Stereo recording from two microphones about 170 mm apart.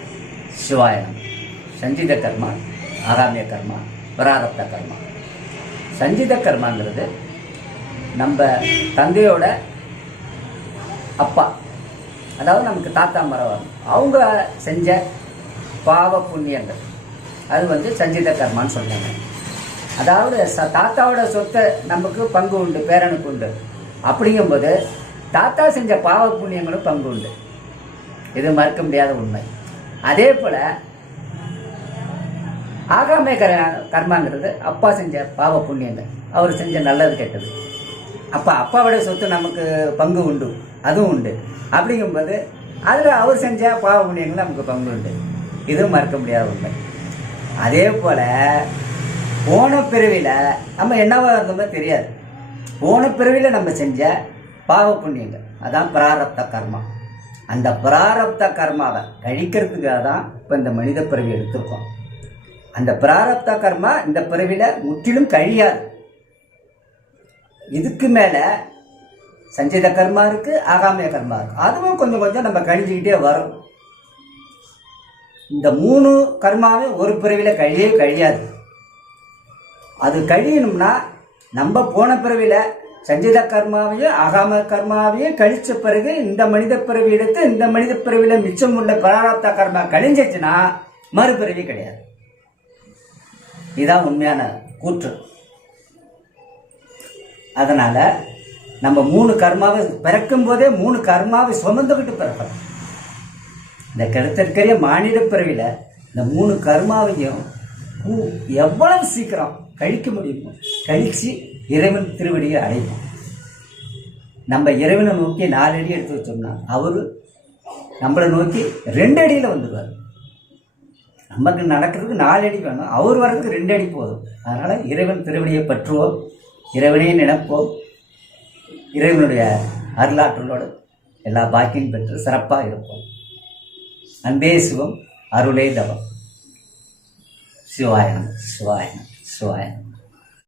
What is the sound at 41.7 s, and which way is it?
Speech, 15° right (ahead or behind).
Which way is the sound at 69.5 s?
15° right (ahead or behind).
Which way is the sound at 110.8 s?
15° right (ahead or behind).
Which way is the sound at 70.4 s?
15° right (ahead or behind).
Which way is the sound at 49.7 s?
15° right (ahead or behind).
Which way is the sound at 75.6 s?
15° right (ahead or behind).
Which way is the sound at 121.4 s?
15° right (ahead or behind).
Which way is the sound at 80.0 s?
15° right (ahead or behind).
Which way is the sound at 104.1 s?
15° right (ahead or behind).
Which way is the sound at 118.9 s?
15° right (ahead or behind).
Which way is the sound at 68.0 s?
15° right (ahead or behind).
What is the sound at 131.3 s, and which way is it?
A woman's voice, 15° right (ahead or behind).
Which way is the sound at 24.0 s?
15° right (ahead or behind).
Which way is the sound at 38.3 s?
15° right (ahead or behind).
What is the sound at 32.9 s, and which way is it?
Speech, 15° right (ahead or behind).